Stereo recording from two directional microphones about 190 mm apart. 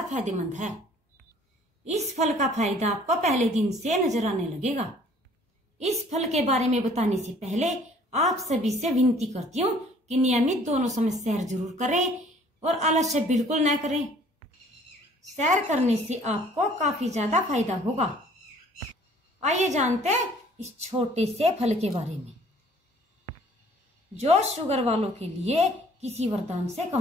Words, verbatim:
फायदेमंद है। इस फल का फायदा आपको पहले दिन से नजर आने लगेगा। इस फल के बारे में बताने से पहले आप सभी से विनती करती हूँ कि नियमित दोनों समय सैर जरूर करें और आलस्य बिल्कुल न करें। सैर करने से आपको काफी ज्यादा फायदा होगा। आइए जानते हैं इस छोटे से फल के बारे में, जो शुगर वालों के लिए किसी वरदान से कम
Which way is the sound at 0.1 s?
40° right (ahead or behind).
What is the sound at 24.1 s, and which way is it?
A woman's voice, 35° right (ahead or behind).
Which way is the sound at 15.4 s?
40° right (ahead or behind).